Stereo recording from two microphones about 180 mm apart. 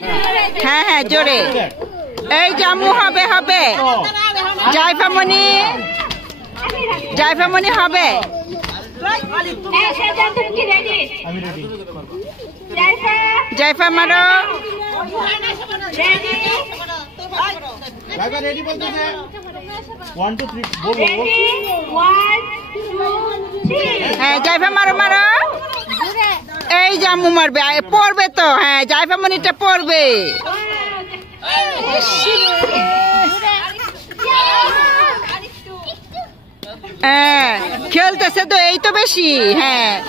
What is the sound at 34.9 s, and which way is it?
Children playing, 55° right (ahead or behind).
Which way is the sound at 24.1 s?
5° right (ahead or behind).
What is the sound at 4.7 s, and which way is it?
Speech, 5° right (ahead or behind).